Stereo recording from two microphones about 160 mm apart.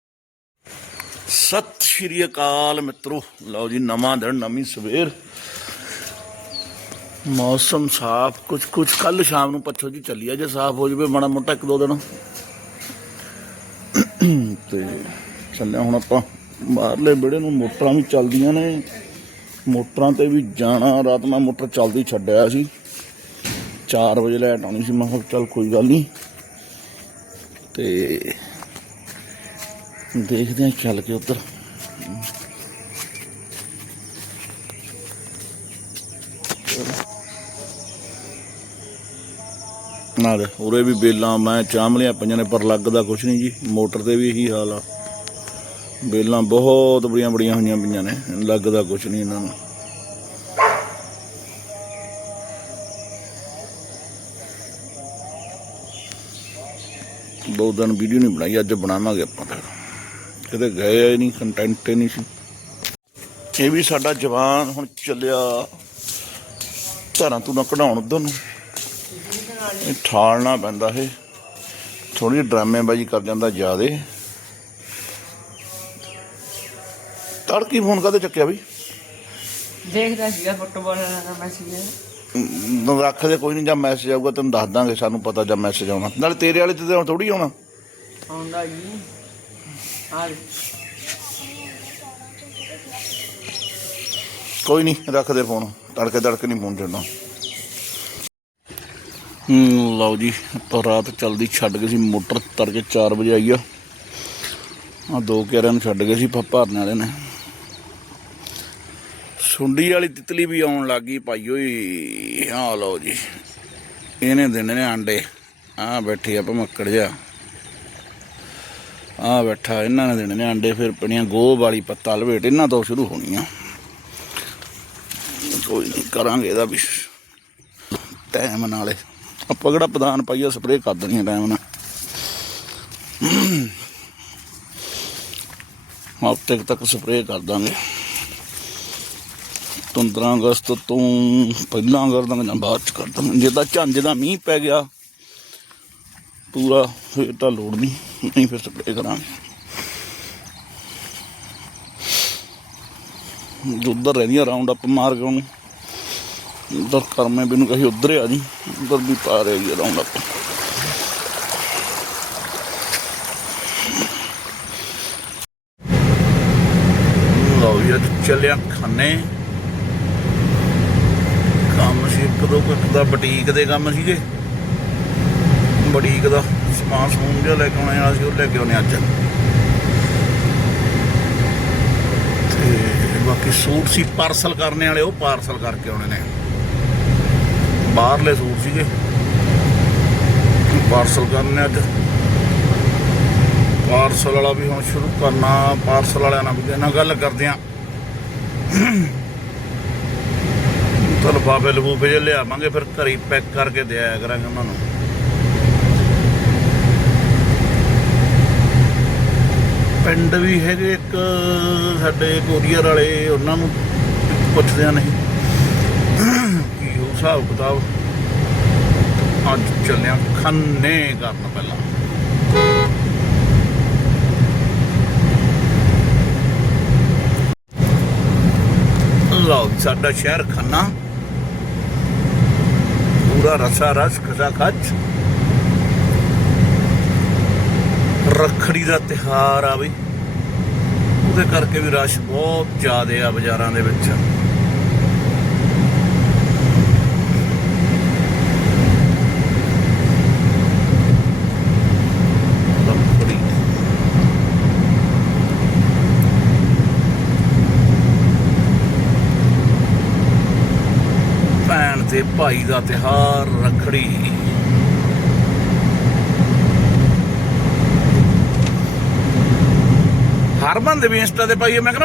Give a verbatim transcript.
ਸਤਿ ਸ਼੍ਰੀ ਅਕਾਲ ਮਿੱਤਰੋ। ਲਓ ਜੀ, ਨਵਾਂ ਦਿਨ ਨਵੀਂ ਸਵੇਰ, ਮੌਸਮ ਸਾਫ। ਕੁਛ ਕੁਛ ਕੱਲ ਸ਼ਾਮ ਨੂੰ ਪੱਛੋ ਜੀ ਚੱਲੀ ਆ, ਜੇ ਸਾਫ ਹੋ ਜਾਵੇ ਮਾੜਾ ਮੋਟਾ ਇੱਕ ਦੋ ਦਿਨ ਤੇ ਚੱਲਿਆ। ਹੁਣ ਆਪਾਂ ਬਾਹਰਲੇ ਵਿਹੜੇ ਨੂੰ, ਮੋਟਰਾਂ ਵੀ ਚੱਲਦੀਆਂ ਨੇ, ਮੋਟਰਾਂ ਤੇ ਵੀ ਜਾਣਾ। ਰਾਤ ਮੈਂ ਮੋਟਰ ਚੱਲਦੀ ਛੱਡਿਆ ਸੀ, ਚਾਰ ਵਜੇ ਲਾਈਟ ਆਉਣੀ ਸੀ। ਮੈਂ ਕਿਹਾ ਚੱਲ ਕੋਈ ਗੱਲ ਨਹੀਂ, ਤੇ ਦੇਖਦੇ ਹਾਂ ਚੱਲ ਕੇ ਉੱਧਰ। ਨਾਲ ਉਰੇ ਵੀ ਬੇਲਾਂ ਮੈਂ ਚਾਂਭਲੀਆਂ ਪਈਆਂ ਨੇ, ਪਰ ਲੱਗਦਾ ਕੁਛ ਨਹੀਂ ਜੀ। ਮੋਟਰ ਤੇ ਵੀ ਇਹੀ ਹਾਲ ਆ, ਬੇਲਾਂ ਬਹੁਤ ਬੜੀਆਂ ਬੜੀਆਂ ਹੋਈਆਂ ਪਈਆਂ ਨੇ, ਲੱਗਦਾ ਕੁਛ ਨਹੀਂ ਇਹਨਾਂ ਨੂੰ। ਦੋ ਦਿਨ ਵੀਡੀਓ ਨਹੀਂ ਬਣਾਈ, ਅੱਜ ਬਣਾਵਾਂਗੇ ਆਪਾਂ। ਫਿਰ ਕਿਤੇ ਗਏ ਨਹੀਂ, ਕੰਟੈਂਟ ਹੀ ਨਹੀਂ ਸੀ। ਇਹ ਵੀ ਸਾਡਾ ਜਵਾਨ ਹੁਣ ਚੱਲਿਆ ਧਾਰਾਂ ਧੂਰਾਂ ਕਢਾਉਣ ਉੱਧਰ ਨੂੰ। ਇਹ ਠਾਲਣਾ ਪੈਂਦਾ, ਇਹ ਥੋੜ੍ਹੀ ਜਿਹੀ ਡਰਾਮੇਬਾਜ਼ੀ ਕਰ ਜਾਂਦਾ ਜ਼ਿਆਦੇ। ਤੜਕੀ ਫੋਨ ਕਾਹਦੇ ਚੱਕਿਆ ਬਈ? ਦੇਖਦਾ ਸੀਗਾ ਫੁੱਟਬਾਲ ਦਾ ਮੈਸੇਜ। ਰੱਖ ਦੇ, ਕੋਈ ਨਹੀਂ, ਜਾਂ ਮੈਸੇਜ ਆਊਗਾ ਤੈਨੂੰ ਦੱਸ ਦਾਂਗੇ, ਸਾਨੂੰ ਪਤਾ ਜਾਂ ਮੈਸੇਜ ਆਉਣਾ। ਨਾਲੇ ਤੇਰੇ ਵਾਲੇ ਤੇ ਥੋੜ੍ਹੀ ਆਉਣਾ ਆਉਂਦਾ ਜੀ। ਕੋਈ ਨਹੀਂ, ਰੱਖ ਦੇ ਫੋਨ, ਤੜਕੇ ਤੜਕੇ ਨਹੀਂ ਫੋਨ ਛੱਡਣਾ। ਲਓ ਜੀ, ਆਪਾਂ ਰਾਤ ਚੱਲਦੀ ਛੱਡ ਗਏ ਸੀ ਮੋਟਰ, ਤੜਕੇ ਚਾਰ ਵਜੇ ਆਈ ਆ। ਆ ਦੋ ਕਿਆਰਿਆਂ ਨੂੰ ਛੱਡ ਗਏ ਸੀ ਭਰਨ ਵਾਲੇ ਨੇ। ਸੁੰਡੀ ਵਾਲੀ ਤਿਤਲੀ ਵੀ ਆਉਣ ਲੱਗ ਗਈ ਭਾਈ ਓਏ। ਆਹ ਲਓ ਜੀ, ਇਹਨੇ ਦੇਣੇ ਨੇ ਆਂਡੇ। ਆਹ ਬੈਠੇ ਆਪਾਂ ਮੱਕੜ ਜਿਹਾ, ਆਹ ਬੈਠਾ, ਇਹਨਾਂ ਨੇ ਦੇਣੇ ਨੇ ਆਂਡੇ। ਫਿਰ ਪਣੀਆਂ ਗੋਹ ਵਾਲੀ ਪੱਤਾ ਲਵੇਟ, ਇਹਨਾਂ ਤੋਂ ਸ਼ੁਰੂ ਹੋਣੀਆਂ। ਕੋਈ ਨਹੀਂ, ਕਰਾਂਗੇ ਇਹਦਾ ਵੀ ਟਾਈਮ ਨਾਲੇ। ਆਪਾਂ ਕਿਹੜਾ ਪ੍ਰਧਾਨ ਪਾਈਆ, ਸਪਰੇਅ ਕਰ ਦੇਣੀ ਆ ਟਾਈਮ ਨਾਲ। ਹਫ਼ਤੇ ਤੱਕ ਸਪਰੇਅ ਕਰ ਦਾਂਗੇ। ਪੰਦਰਾਂ ਅਗਸਤ ਤੋਂ ਪਹਿਲਾਂ ਕਰ ਦਾਂਗੇ ਜਾਂ ਬਾਅਦ 'ਚ ਕਰ ਦਾਂਗੇ। ਜੇ ਤਾਂ ਝੰਜ ਦਾ ਮੀਂਹ ਪੈ ਗਿਆ ਪੂਰਾ, ਫਿਰ ਤਾਂ ਲੋੜ ਨਹੀਂ, ਨਹੀਂ ਫਿਰ ਸਪਰੇਅ ਕਰਾਂਗੇ। ਉੱਧਰ ਰਹਿੰਦੀਆਂ ਰਾਊਂਡ ਅਪ ਮਾਰ ਕੇ ਉਹਨੂੰ ਉੱਧਰ ਕਰਮੇ ਵੀ ਨੂੰ ਕਹੀ ਉੱਧਰ ਆ ਜੀ, ਉੱਧਰ ਵੀ ਪਾ ਰਿਹਾ ਜੀ ਰਾਊਂਡ ਅਪ। ਲਓ ਜੀ, ਅੱਜ ਚੱਲਿਆ ਖਾਨੇ। ਕੰਮ ਸੀ ਇੱਕ ਦੋ ਕੁ ਦਾ, ਬੁਟੀਕ ਦੇ ਕੰਮ ਸੀਗੇ, ਬੁਟੀਕ ਦਾ ਸਮਾਨ ਸਮੂਨ ਜਿਹਾ ਲੈ ਕੇ ਆਉਣੇ ਵਾਲਾ ਸੀ, ਉਹ ਲੈ ਕੇ ਆਉਣੇ ਅੱਜ। ਤੇ ਬਾਕੀ ਸੂਟ ਸੀ ਪਾਰਸਲ ਕਰਨੇ ਵਾਲੇ, ਉਹ ਪਾਰਸਲ ਕਰਕੇ ਆਉਣੇ ਨੇ। ਬਾਹਰਲੇ ਸੂਟ ਸੀਗੇ, ਪਾਰਸਲ ਕਰਨੇ ਅੱਜ। ਪਾਰਸਲ ਵਾਲਾ ਵੀ ਹੁਣ ਸ਼ੁਰੂ ਕਰਨਾ। ਪਾਰਸਲ ਵਾਲਿਆਂ ਨਾਲ ਵੀ ਇਹਨਾਂ ਗੱਲ ਕਰਦੇ ਹਾਂ, ਤਾਂ ਲਿਫਾਫੇ ਲਫੂਫੇ ਜੇ ਲਿਆਵਾਂਗੇ, ਫਿਰ ਘਰੇ ਪੈਕ ਕਰਕੇ ਦੇ ਆਇਆ ਕਰਾਂਗੇ ਉਹਨਾਂ ਨੂੰ। ਪਿੰਡ ਵੀ ਹੈਗੇ ਇੱਕ ਸਾਡੇ ਕੋਰੀਅਰ ਵਾਲੇ, ਉਹਨਾਂ ਨੂੰ ਪੁੱਛਦੇ ਆ ਨਹੀਂ ਕੀ ਉਹ ਹਿਸਾਬ ਕਿਤਾਬ। ਅੱਜ ਚੱਲਿਆ ਖੰਨੇ ਕਰਨ ਪਹਿਲਾਂ। ਲਓ, ਸਾਡਾ ਸ਼ਹਿਰ ਖੰਨਾ, ਪੂਰਾ ਰਸਾ ਰਸ ਖਚਾ ਖਚ। ਰੱਖੜੀ ਦਾ ਤਿਉਹਾਰ ਆ ਬਈ, ਉਹਦੇ ਕਰਕੇ ਵੀ ਰਸ਼ ਬਹੁਤ ਜ਼ਿਆਦਾ ਆ ਬਾਜ਼ਾਰਾਂ ਦੇ ਵਿੱਚ। ਭੈਣ ਤੇ ਭਾਈ ਦਾ ਤਿਉਹਾਰ ਰੱਖੜੀ। ਹਰਮਨ ਦੇ ਵੀ ਇੰਸਟਾ ਤੇ ਪਾਈਏ, ਮੈਂ ਕਹਿੰਦਾ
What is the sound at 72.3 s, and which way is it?
A man's voice, 10° right (ahead or behind).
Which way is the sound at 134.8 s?
40° right (ahead or behind).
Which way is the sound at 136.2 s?
30° right (ahead or behind).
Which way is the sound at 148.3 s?
40° right (ahead or behind).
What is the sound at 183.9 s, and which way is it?
Speech, 15° right (ahead or behind).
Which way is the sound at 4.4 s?
25° right (ahead or behind).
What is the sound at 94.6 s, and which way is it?
A man's voice, 10° right (ahead or behind).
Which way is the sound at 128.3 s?
25° right (ahead or behind).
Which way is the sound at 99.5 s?
10° right (ahead or behind).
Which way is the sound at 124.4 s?
10° right (ahead or behind).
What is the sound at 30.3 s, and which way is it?
A man's voice, 30° right (ahead or behind).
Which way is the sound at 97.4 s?
65° right (ahead or behind).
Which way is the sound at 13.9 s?
25° right (ahead or behind).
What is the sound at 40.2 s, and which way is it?
Speech, 5° right (ahead or behind).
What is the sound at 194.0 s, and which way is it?
Speech, 15° right (ahead or behind).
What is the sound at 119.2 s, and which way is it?
Speech, 5° right (ahead or behind).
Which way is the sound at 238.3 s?
15° right (ahead or behind).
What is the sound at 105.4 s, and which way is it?
Speech, 25° right (ahead or behind).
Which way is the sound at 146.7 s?
30° right (ahead or behind).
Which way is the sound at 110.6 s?
10° left (ahead or behind).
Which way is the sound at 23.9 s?
40° right (ahead or behind).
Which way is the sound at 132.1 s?
30° right (ahead or behind).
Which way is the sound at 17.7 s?
40° right (ahead or behind).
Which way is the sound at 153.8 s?
25° right (ahead or behind).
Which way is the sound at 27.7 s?
30° right (ahead or behind).